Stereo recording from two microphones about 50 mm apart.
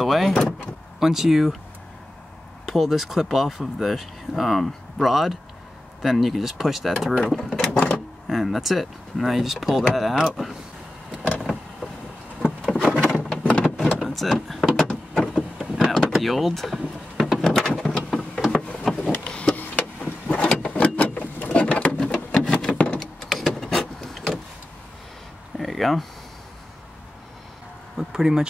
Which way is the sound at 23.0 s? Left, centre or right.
Centre.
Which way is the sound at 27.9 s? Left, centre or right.
Centre.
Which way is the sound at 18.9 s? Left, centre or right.
Left.